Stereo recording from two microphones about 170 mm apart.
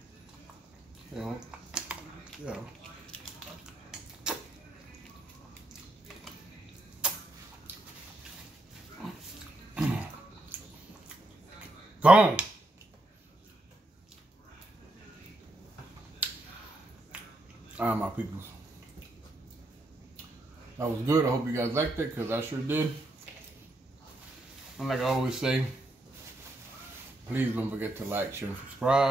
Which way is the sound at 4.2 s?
5° right (ahead or behind).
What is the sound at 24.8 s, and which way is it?
Speech, centre (ahead or behind).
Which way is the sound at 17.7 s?
10° right (ahead or behind).